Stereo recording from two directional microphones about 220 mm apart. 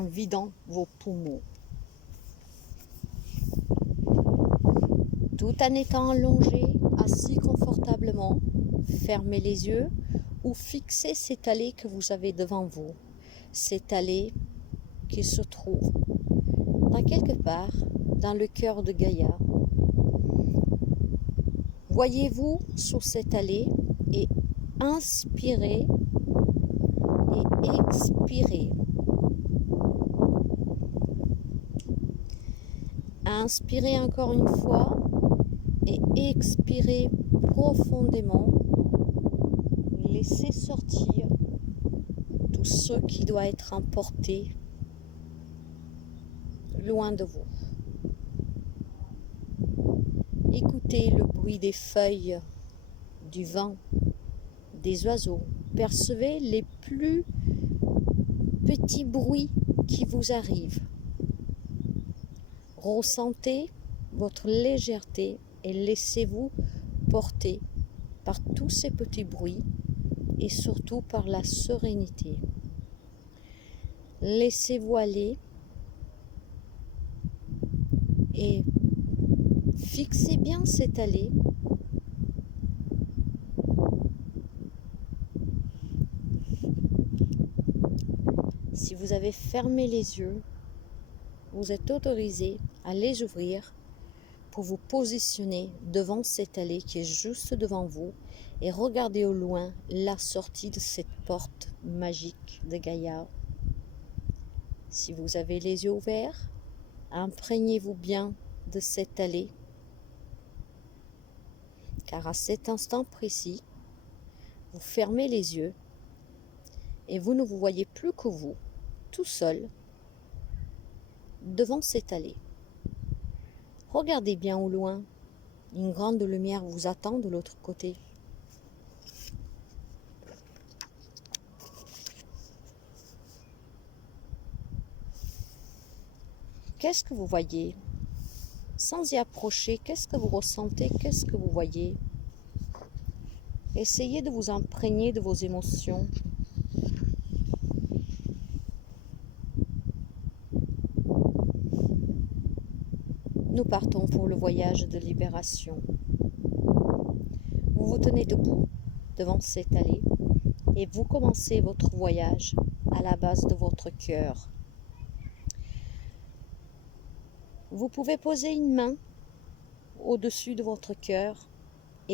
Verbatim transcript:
en vidant vos poumons. Tout en étant allongé, assis confortablement, fermez les yeux ou fixez cette allée que vous avez devant vous. Cette allée qui se trouve dans quelque part dans le cœur de Gaïa. Voyez-vous sur cette allée et inspirez et expirez. Inspirez encore une fois et expirez profondément. Laissez sortir tout ce qui doit être emporté loin de vous. Écoutez le bruit des feuilles, du vent, des oiseaux. Percevez les plus petits bruits qui vous arrivent. Ressentez votre légèreté et laissez-vous porter par tous ces petits bruits et surtout par la sérénité. Laissez-vous aller et fixez bien cette allée. Si vous avez fermé les yeux, vous êtes autorisé à les ouvrir pour vous positionner devant cette allée qui est juste devant vous et regarder au loin la sortie de cette porte magique de Gaïa. Si vous avez les yeux ouverts, imprégnez-vous bien de cette allée, car à cet instant précis, vous fermez les yeux et vous ne vous voyez plus que vous, tout seul, devant cette allée. Regardez bien au loin, une grande lumière vous attend de l'autre côté. Qu'est-ce que vous voyez? Sans y approcher, qu'est-ce que vous ressentez? Qu'est-ce que vous voyez? Essayez de vous imprégner de vos émotions. Nous partons pour le voyage de libération. Vous vous tenez debout devant cette allée et vous commencez votre voyage à la base de votre cœur. Vous pouvez poser une main au-dessus de votre cœur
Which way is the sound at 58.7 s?
20° left (ahead or behind).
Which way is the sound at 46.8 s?
20° left (ahead or behind).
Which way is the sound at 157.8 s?
25° left (ahead or behind).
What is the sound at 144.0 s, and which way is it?
Speech, 25° left (ahead or behind).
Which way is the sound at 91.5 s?
25° left (ahead or behind).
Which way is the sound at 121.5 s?
20° left (ahead or behind).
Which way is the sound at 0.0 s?
25° left (ahead or behind).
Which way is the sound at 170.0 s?
25° left (ahead or behind).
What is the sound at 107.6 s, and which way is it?
Speech, 20° left (ahead or behind).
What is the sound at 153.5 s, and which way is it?
Speech, 20° left (ahead or behind).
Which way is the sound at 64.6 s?
20° left (ahead or behind).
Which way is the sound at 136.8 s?
25° left (ahead or behind).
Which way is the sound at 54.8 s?
20° left (ahead or behind).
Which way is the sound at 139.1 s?
20° left (ahead or behind).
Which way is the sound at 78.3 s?
20° left (ahead or behind).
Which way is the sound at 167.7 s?
25° left (ahead or behind).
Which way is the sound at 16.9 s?
20° left (ahead or behind).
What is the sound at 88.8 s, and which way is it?
A woman's voice, 25° left (ahead or behind).